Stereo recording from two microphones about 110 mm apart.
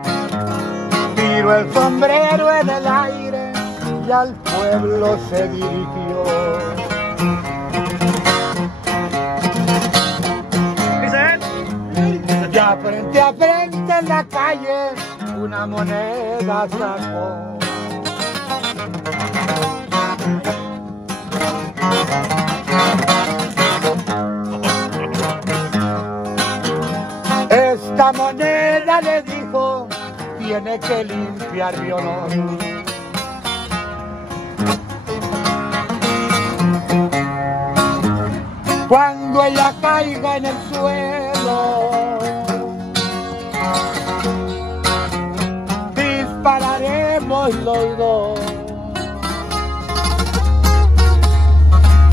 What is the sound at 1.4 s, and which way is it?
Music, 5° right (ahead or behind).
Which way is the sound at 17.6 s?
10° right (ahead or behind).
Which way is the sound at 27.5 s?
25° right (ahead or behind).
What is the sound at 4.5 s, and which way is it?
Music, 20° right (ahead or behind).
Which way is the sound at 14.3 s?
15° right (ahead or behind).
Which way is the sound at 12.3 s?
90° right.